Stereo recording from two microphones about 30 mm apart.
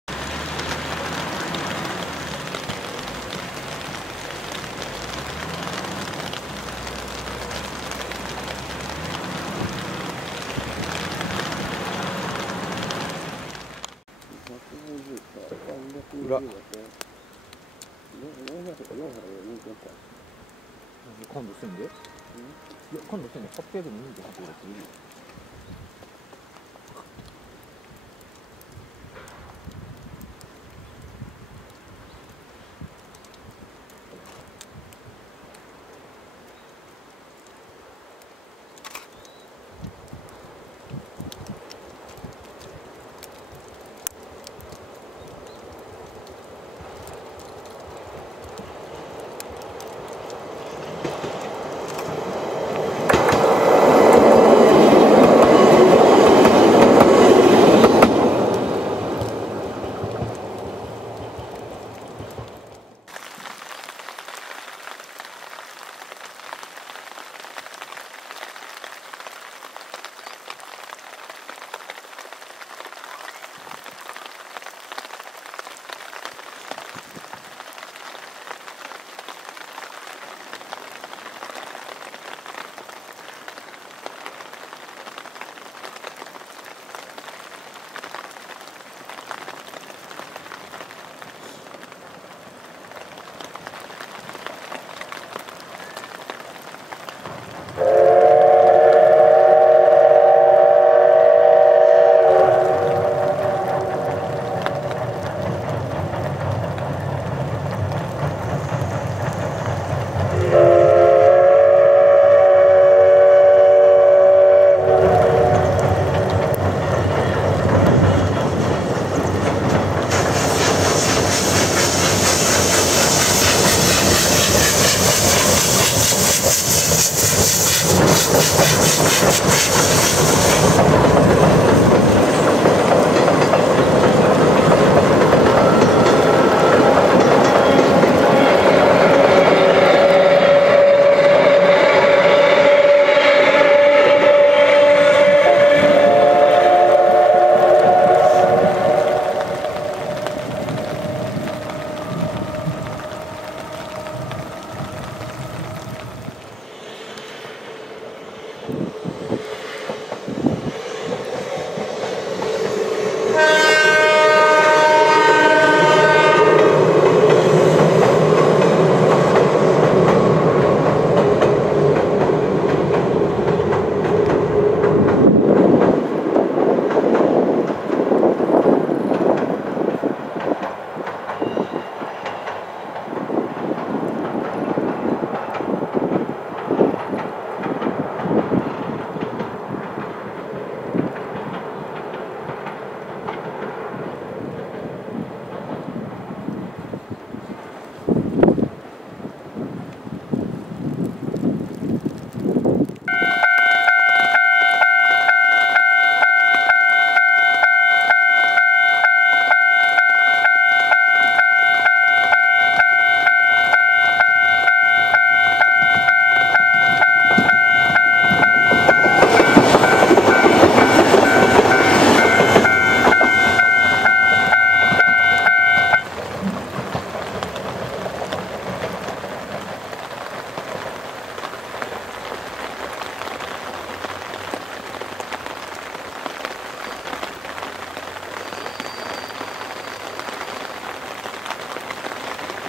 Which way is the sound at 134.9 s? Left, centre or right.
Centre.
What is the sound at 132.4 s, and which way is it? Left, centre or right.
Train, centre.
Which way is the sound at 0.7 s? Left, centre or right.
Centre.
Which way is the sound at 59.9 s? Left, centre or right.
Right.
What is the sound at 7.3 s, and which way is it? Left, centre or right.
Rain on surface, centre.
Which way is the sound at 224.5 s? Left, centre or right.
Left.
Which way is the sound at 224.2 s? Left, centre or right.
Centre.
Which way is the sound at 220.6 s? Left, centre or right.
Left.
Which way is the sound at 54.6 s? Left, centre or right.
Right.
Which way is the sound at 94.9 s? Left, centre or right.
Centre.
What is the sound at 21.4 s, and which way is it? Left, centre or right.
Music, centre.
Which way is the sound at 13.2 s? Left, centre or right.
Centre.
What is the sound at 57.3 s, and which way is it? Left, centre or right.
Train, right.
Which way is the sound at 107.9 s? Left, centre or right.
Centre.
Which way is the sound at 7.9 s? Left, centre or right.
Centre.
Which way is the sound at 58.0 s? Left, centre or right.
Right.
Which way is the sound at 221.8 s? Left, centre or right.
Left.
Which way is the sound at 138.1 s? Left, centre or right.
Centre.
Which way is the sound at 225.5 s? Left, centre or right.
Left.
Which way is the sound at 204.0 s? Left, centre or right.
Centre.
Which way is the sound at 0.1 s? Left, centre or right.
Centre.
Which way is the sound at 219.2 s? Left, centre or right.
Left.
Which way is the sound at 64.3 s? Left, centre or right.
Centre.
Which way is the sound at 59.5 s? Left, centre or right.
Right.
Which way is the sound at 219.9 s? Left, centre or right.
Centre.